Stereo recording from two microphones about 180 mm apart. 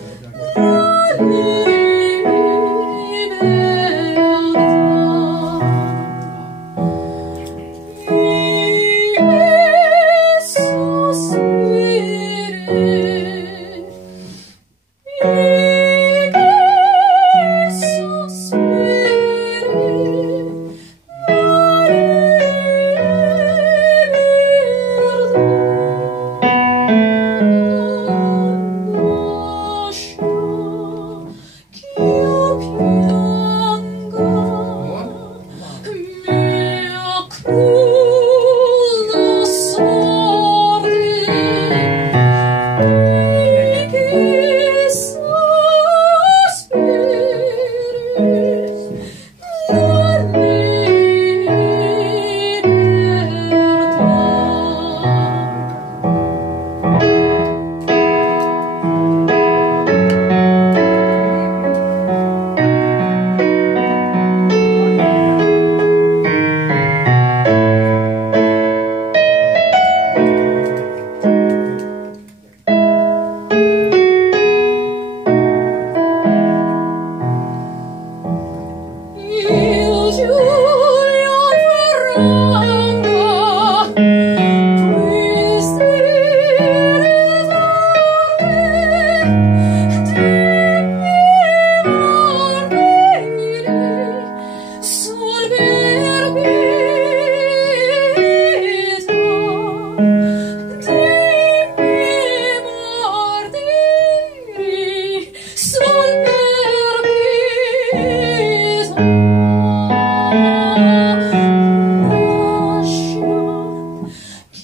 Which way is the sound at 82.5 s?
30° right (ahead or behind).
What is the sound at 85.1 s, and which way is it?
Music, 10° right (ahead or behind).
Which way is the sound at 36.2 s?
40° right (ahead or behind).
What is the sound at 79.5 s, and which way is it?
Music, 30° right (ahead or behind).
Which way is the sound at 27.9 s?
40° right (ahead or behind).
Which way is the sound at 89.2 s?
45° right (ahead or behind).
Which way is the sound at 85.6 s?
35° right (ahead or behind).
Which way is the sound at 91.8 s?
45° right (ahead or behind).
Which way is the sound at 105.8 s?
35° right (ahead or behind).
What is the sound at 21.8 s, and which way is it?
Music, 35° right (ahead or behind).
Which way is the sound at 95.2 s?
40° right (ahead or behind).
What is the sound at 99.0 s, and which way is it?
Music, 40° right (ahead or behind).